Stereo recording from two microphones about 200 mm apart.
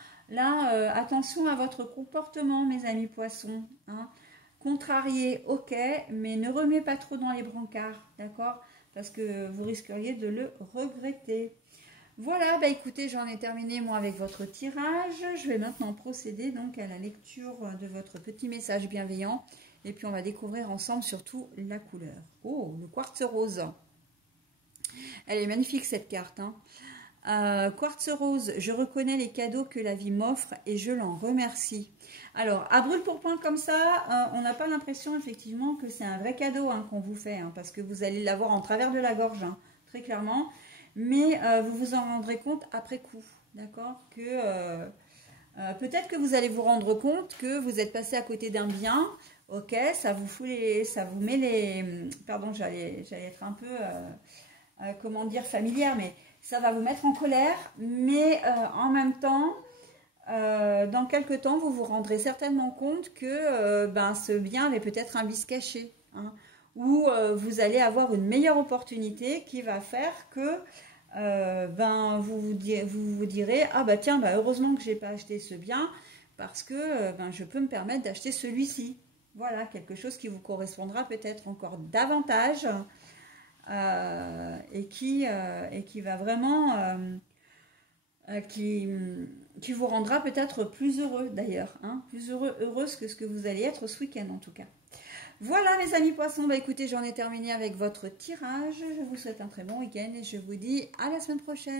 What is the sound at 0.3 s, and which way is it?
Speech, 50° right (ahead or behind).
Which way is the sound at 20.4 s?
50° right (ahead or behind).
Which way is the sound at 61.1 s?
55° right (ahead or behind).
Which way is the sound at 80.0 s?
55° right (ahead or behind).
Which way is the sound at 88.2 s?
50° right (ahead or behind).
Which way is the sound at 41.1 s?
50° right (ahead or behind).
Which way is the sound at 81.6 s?
55° right (ahead or behind).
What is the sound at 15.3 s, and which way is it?
Speech, 50° right (ahead or behind).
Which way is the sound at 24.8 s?
50° right (ahead or behind).